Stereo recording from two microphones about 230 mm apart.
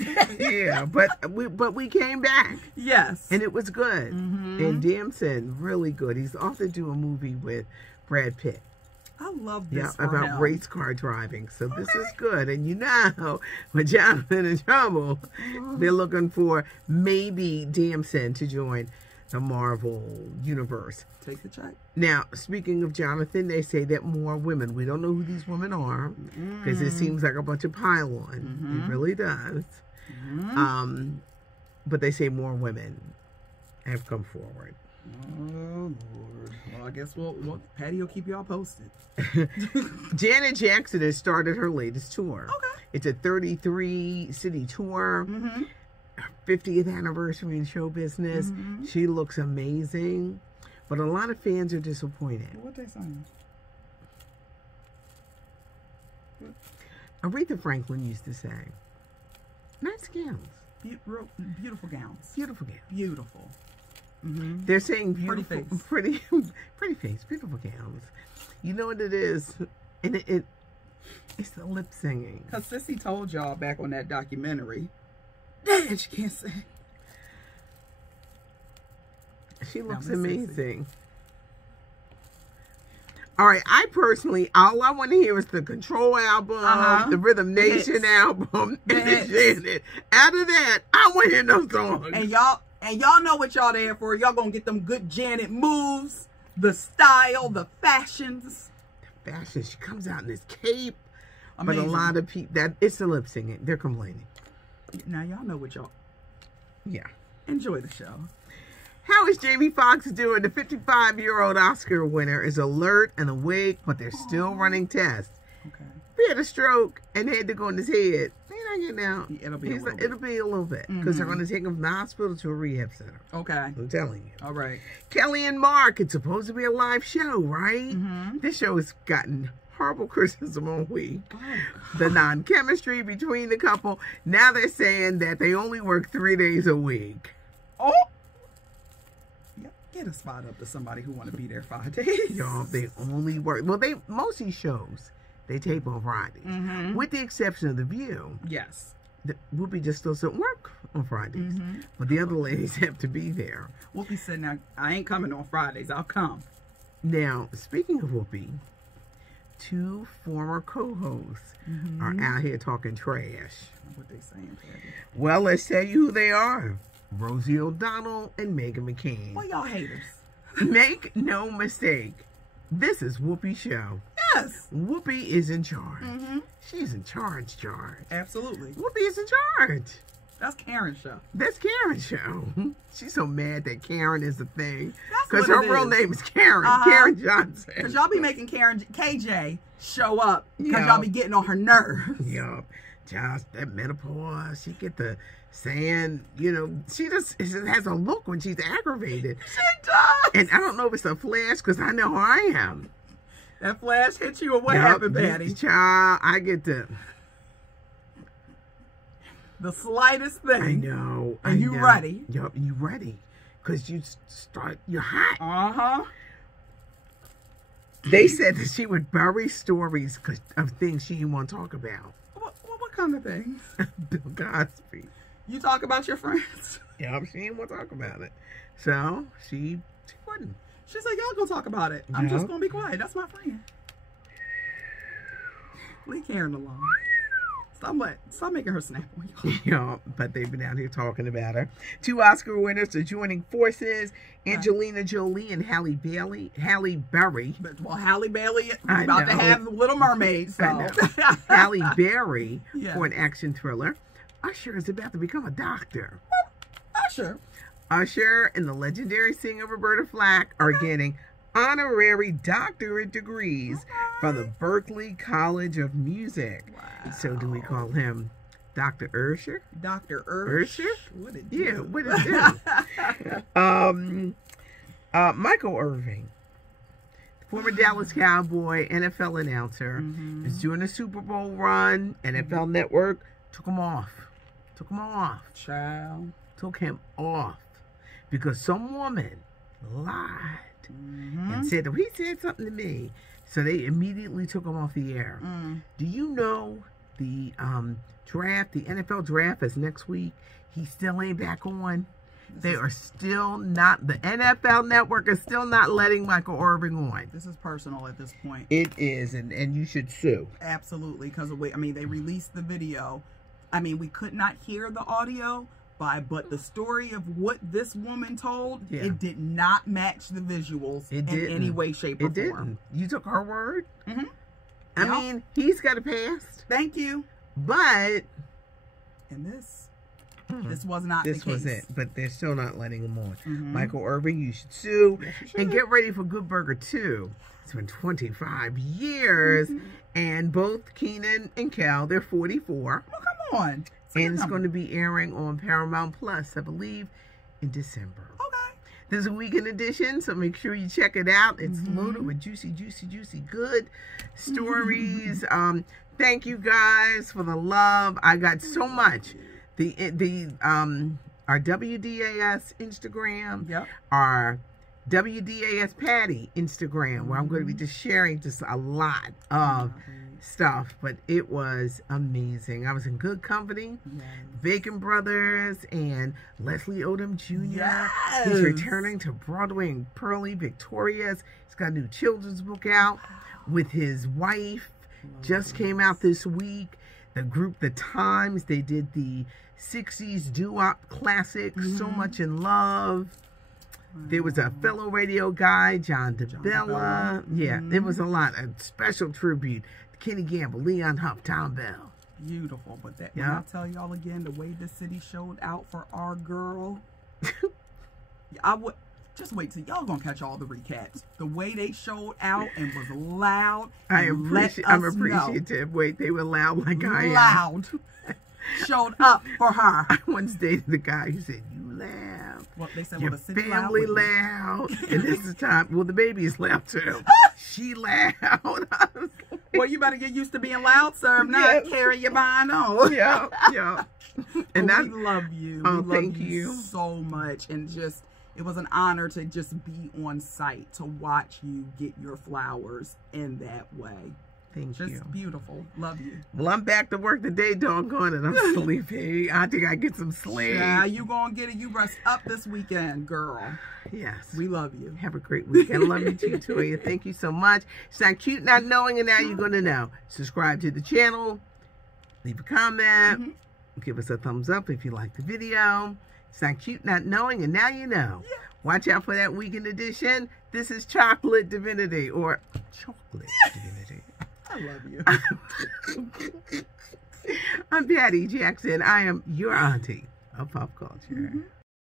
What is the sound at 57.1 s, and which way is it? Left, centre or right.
Speech, centre.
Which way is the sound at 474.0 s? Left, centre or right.
Centre.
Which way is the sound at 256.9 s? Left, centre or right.
Centre.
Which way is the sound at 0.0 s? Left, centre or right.
Centre.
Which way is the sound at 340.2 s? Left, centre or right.
Centre.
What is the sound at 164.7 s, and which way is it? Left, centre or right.
Speech, centre.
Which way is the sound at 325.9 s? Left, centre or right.
Centre.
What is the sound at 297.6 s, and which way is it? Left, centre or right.
Speech, centre.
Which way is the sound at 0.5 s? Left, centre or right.
Centre.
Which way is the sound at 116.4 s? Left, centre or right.
Centre.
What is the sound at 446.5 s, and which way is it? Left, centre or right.
A man's voice, centre.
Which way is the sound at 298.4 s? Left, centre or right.
Centre.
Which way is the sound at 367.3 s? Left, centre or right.
Centre.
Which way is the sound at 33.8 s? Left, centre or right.
Centre.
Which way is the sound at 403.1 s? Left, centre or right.
Centre.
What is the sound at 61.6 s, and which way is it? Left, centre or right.
Speech, centre.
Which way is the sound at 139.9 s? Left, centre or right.
Centre.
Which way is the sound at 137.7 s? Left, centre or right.
Centre.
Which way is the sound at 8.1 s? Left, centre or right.
Centre.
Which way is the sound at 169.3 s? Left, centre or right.
Centre.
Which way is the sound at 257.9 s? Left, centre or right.
Centre.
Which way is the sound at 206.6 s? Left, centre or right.
Centre.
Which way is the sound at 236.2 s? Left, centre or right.
Centre.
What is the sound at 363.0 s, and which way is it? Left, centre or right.
Speech, centre.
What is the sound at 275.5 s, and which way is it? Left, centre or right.
Speech, centre.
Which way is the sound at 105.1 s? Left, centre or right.
Centre.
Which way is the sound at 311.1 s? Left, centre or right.
Centre.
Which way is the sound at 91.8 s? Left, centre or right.
Centre.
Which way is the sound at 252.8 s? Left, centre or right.
Centre.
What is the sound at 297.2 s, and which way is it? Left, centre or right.
Speech, left.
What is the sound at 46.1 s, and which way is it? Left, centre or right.
Speech, centre.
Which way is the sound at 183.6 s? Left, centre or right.
Centre.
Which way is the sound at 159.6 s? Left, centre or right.
Centre.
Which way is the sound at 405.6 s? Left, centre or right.
Centre.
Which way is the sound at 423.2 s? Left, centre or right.
Centre.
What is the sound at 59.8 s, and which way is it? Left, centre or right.
Speech, centre.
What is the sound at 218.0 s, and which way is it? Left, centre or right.
Speech, centre.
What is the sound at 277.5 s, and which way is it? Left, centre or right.
Speech, centre.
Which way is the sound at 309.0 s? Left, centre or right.
Centre.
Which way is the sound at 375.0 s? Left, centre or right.
Centre.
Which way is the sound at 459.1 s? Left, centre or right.
Centre.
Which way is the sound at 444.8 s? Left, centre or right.
Centre.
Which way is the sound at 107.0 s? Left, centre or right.
Centre.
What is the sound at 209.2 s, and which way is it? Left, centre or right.
A man's voice, centre.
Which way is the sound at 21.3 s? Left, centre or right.
Centre.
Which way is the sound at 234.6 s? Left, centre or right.
Centre.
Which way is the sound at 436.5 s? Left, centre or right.
Centre.